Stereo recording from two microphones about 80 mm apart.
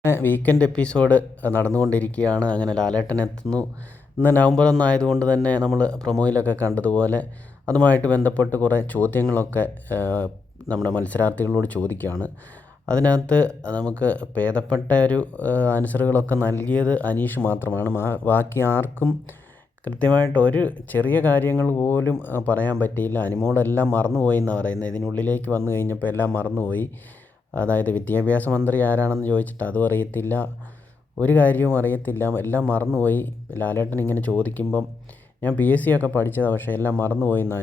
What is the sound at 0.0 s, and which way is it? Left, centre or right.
Speech, left.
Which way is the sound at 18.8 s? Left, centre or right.
Left.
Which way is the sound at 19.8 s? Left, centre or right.
Centre.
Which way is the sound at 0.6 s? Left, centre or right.
Centre.